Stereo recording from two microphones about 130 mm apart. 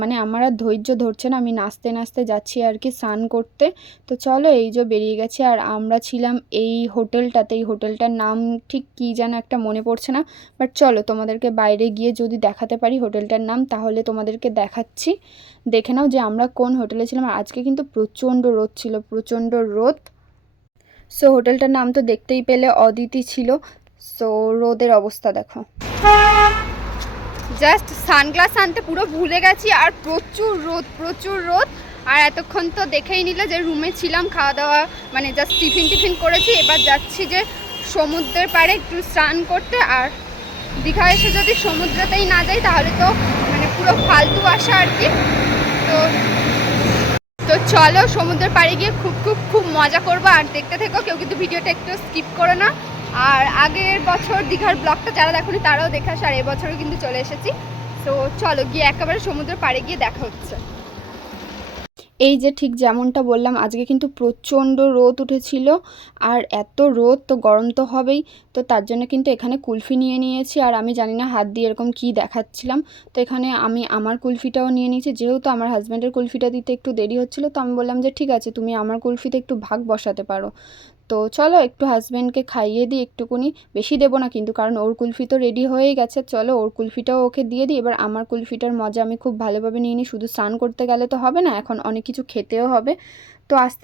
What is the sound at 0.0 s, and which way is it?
Speech, 50° right (ahead or behind).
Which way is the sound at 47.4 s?
5° left (ahead or behind).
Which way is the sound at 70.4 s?
45° right (ahead or behind).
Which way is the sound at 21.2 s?
45° right (ahead or behind).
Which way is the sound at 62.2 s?
45° right (ahead or behind).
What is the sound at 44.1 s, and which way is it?
A woman's voice, centre (ahead or behind).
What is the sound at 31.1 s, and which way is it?
A woman's voice, 10° left (ahead or behind).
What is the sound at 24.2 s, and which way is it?
Speech, 25° right (ahead or behind).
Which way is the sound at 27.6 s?
Centre (ahead or behind).